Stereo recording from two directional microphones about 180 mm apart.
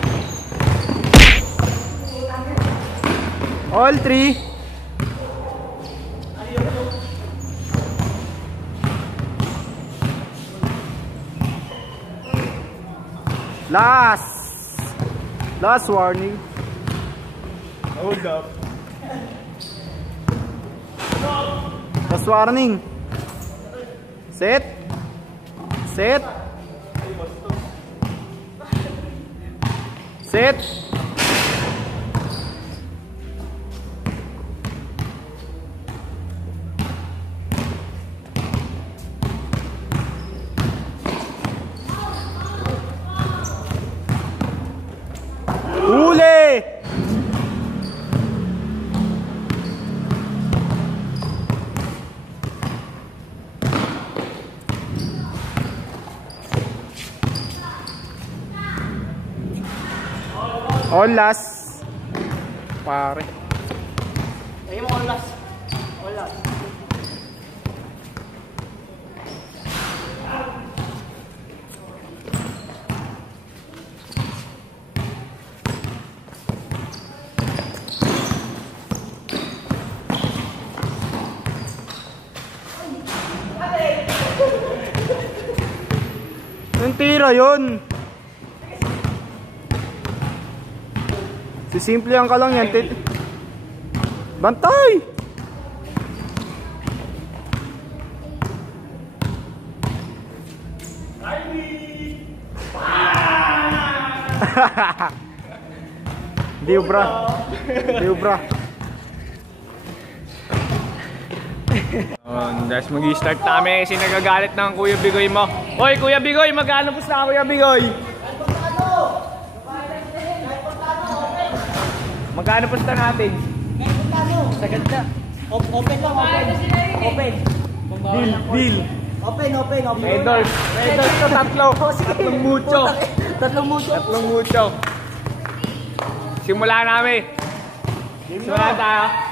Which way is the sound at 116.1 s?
5° left (ahead or behind).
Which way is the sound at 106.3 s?
15° right (ahead or behind).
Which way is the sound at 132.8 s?
15° right (ahead or behind).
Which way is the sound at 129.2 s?
15° right (ahead or behind).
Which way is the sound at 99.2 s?
10° left (ahead or behind).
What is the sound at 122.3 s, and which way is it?
A man's voice, 15° left (ahead or behind).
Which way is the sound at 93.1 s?
10° left (ahead or behind).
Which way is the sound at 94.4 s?
10° right (ahead or behind).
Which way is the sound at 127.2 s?
10° right (ahead or behind).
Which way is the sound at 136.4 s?
5° left (ahead or behind).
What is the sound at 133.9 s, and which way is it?
A man's voice, 15° left (ahead or behind).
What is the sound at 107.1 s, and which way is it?
Speech, 5° left (ahead or behind).